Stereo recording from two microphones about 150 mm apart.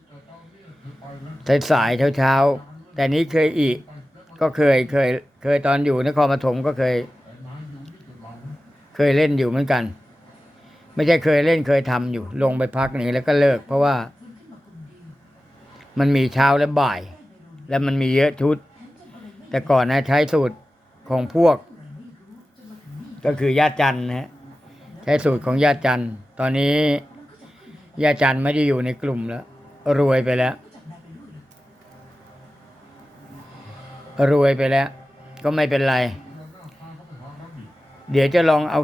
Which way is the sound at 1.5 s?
Centre (ahead or behind).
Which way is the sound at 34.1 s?
5° right (ahead or behind).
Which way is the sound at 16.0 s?
Centre (ahead or behind).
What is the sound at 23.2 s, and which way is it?
Speech, 5° left (ahead or behind).